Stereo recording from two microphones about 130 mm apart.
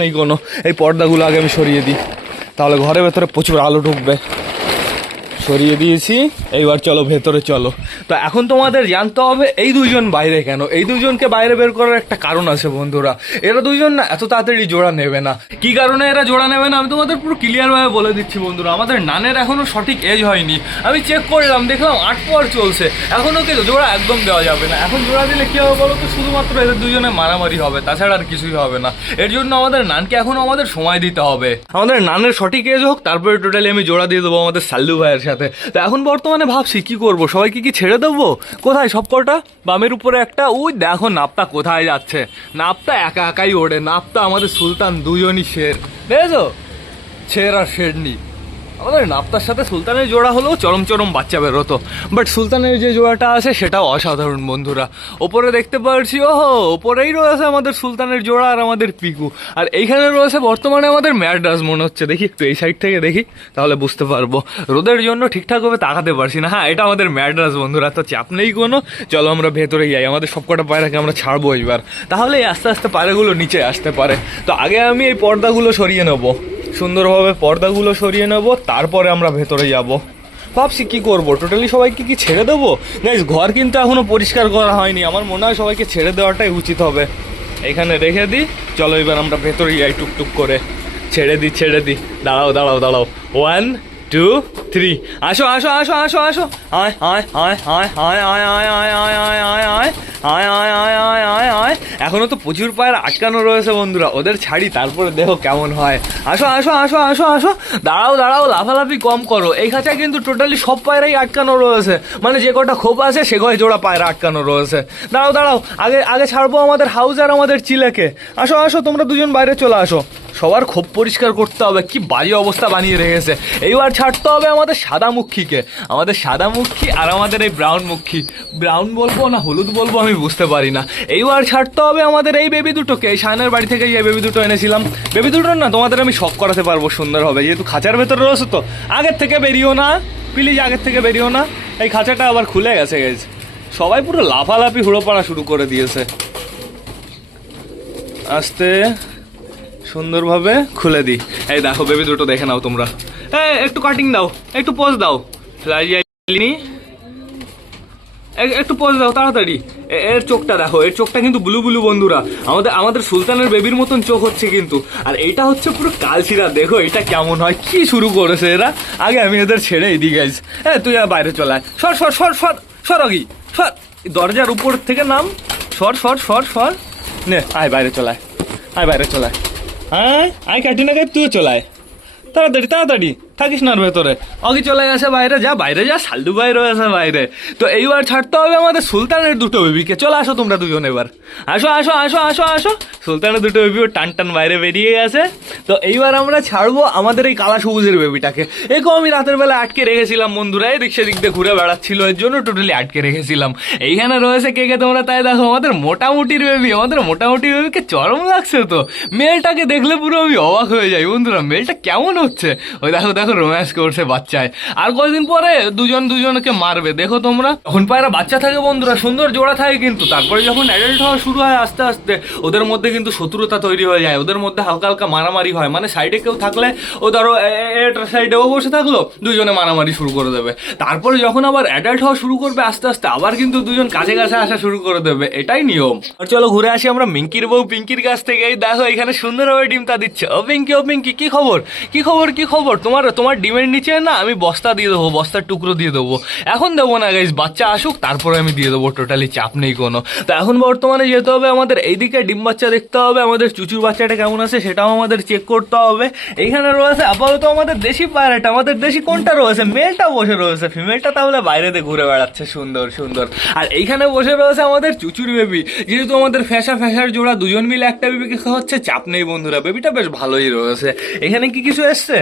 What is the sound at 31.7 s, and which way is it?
Speech, 20° right (ahead or behind).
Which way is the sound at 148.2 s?
30° right (ahead or behind).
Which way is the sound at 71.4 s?
20° right (ahead or behind).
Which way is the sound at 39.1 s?
50° right (ahead or behind).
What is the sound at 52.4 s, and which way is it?
A man's voice, 35° left (ahead or behind).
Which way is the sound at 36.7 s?
10° right (ahead or behind).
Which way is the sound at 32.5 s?
10° right (ahead or behind).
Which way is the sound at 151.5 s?
Centre (ahead or behind).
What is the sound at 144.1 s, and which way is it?
Speech, 35° right (ahead or behind).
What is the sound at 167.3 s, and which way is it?
Speech, 25° right (ahead or behind).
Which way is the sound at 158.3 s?
5° left (ahead or behind).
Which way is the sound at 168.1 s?
5° right (ahead or behind).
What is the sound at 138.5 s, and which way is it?
Speech, 35° right (ahead or behind).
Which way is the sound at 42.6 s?
5° left (ahead or behind).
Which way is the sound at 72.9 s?
20° right (ahead or behind).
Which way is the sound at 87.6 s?
10° right (ahead or behind).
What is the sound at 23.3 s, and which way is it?
Speech, 5° right (ahead or behind).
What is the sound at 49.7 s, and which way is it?
Speech, 5° left (ahead or behind).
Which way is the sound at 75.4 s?
25° right (ahead or behind).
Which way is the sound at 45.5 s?
10° left (ahead or behind).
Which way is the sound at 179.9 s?
65° right (ahead or behind).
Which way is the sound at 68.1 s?
5° right (ahead or behind).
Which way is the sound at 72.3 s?
10° right (ahead or behind).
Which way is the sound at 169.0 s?
20° right (ahead or behind).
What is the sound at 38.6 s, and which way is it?
Speech, 30° right (ahead or behind).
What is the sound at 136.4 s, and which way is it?
Speech, 30° right (ahead or behind).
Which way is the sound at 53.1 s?
10° left (ahead or behind).